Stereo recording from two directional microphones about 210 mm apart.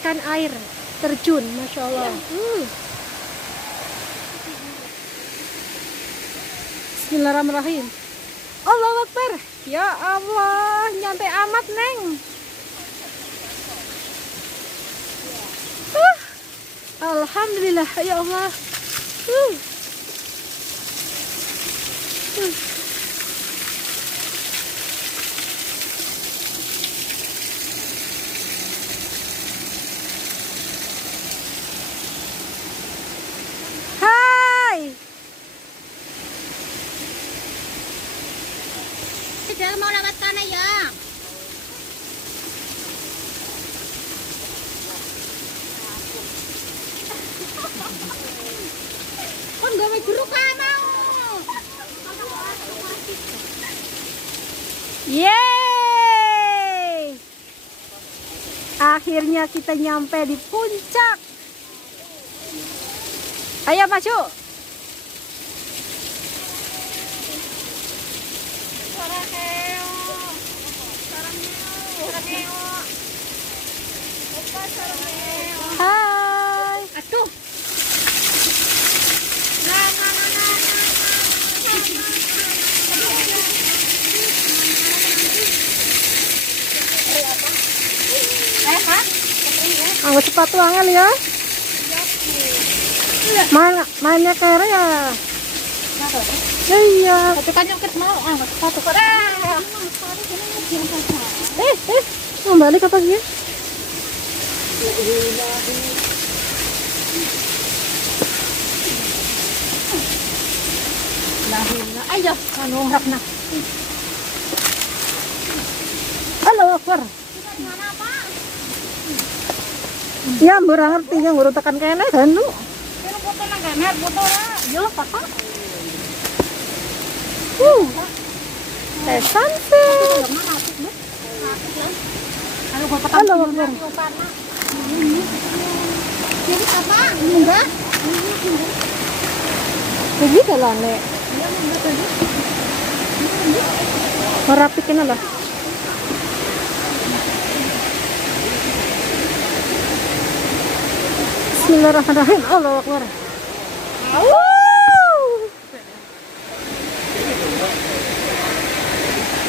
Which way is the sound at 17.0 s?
5° right (ahead or behind).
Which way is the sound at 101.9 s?
25° right (ahead or behind).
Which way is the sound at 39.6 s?
50° left (ahead or behind).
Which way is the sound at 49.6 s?
55° left (ahead or behind).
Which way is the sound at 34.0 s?
Centre (ahead or behind).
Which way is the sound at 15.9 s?
5° right (ahead or behind).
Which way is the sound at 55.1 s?
10° left (ahead or behind).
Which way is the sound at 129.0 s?
5° right (ahead or behind).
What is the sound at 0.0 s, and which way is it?
Speech, 5° right (ahead or behind).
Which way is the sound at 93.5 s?
15° right (ahead or behind).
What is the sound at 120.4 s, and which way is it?
Speech, 15° right (ahead or behind).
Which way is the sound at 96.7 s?
20° right (ahead or behind).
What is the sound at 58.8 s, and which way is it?
Speech, 10° left (ahead or behind).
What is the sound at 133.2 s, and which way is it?
Speech, 25° right (ahead or behind).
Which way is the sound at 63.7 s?
Centre (ahead or behind).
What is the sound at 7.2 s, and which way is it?
Speech, centre (ahead or behind).